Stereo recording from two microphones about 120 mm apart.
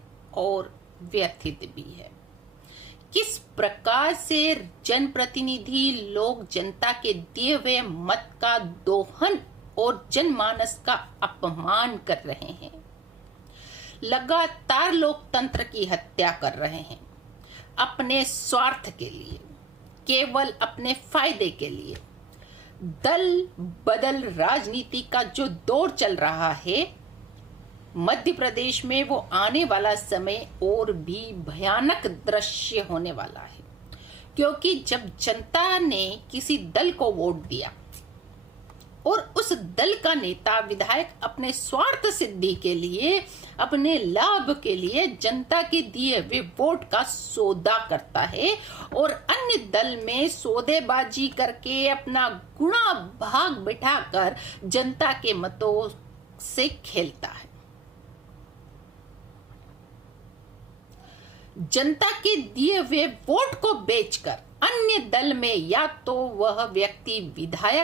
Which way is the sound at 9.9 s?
50° left (ahead or behind).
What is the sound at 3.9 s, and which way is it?
A woman's voice, 55° left (ahead or behind).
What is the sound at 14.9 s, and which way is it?
A woman's voice, 55° left (ahead or behind).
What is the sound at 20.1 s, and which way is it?
A woman's voice, 55° left (ahead or behind).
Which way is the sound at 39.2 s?
55° left (ahead or behind).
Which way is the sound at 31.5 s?
50° left (ahead or behind).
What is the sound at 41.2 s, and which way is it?
A woman's voice, 55° left (ahead or behind).